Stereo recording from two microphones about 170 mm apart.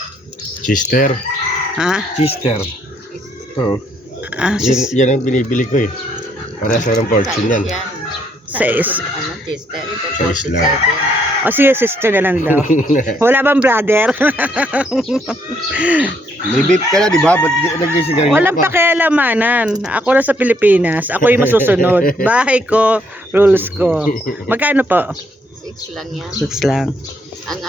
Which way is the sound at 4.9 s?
45° left (ahead or behind).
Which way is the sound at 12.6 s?
50° left (ahead or behind).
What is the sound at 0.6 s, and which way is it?
Speech, 50° left (ahead or behind).